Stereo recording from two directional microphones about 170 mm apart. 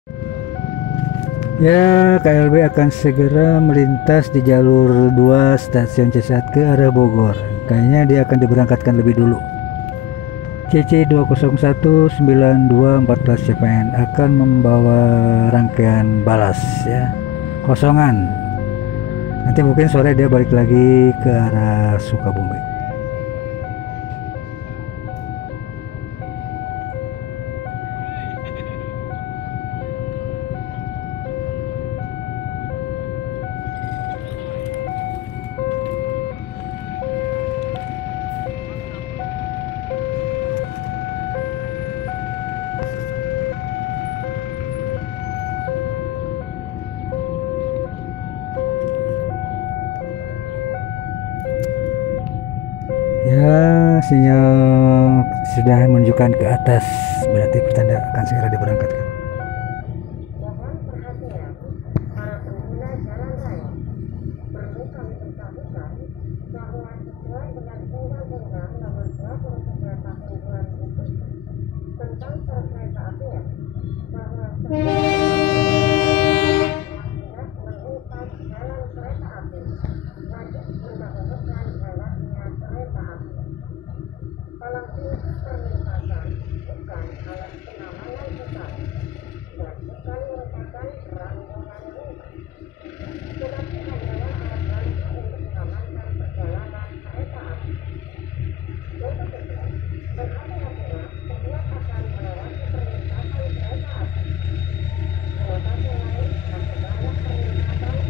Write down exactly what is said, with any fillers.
Ya, K L B akan segera melintas di jalur dua stasiun C satu ke arah Bogor. Kayaknya dia akan diberangkatkan lebih dulu. C C dua nol satu sembilan dua satu empat C P N akan membawa rangkaian balas ya, kosongan. Nanti mungkin sore dia balik lagi ke arah Sukabumi. Ya, sinyal sudah menunjukkan ke atas, berarti pertanda akan segera diberangkatkan.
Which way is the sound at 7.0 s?
40° left (ahead or behind).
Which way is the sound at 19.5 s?
45° left (ahead or behind).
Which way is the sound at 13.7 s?
40° left (ahead or behind).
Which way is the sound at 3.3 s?
35° left (ahead or behind).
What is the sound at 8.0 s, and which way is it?
Mantra, 30° left (ahead or behind).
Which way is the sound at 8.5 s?
35° left (ahead or behind).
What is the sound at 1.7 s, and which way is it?
Mantra, 30° left (ahead or behind).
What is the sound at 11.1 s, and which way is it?
Speech, 45° left (ahead or behind).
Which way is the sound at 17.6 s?
35° left (ahead or behind).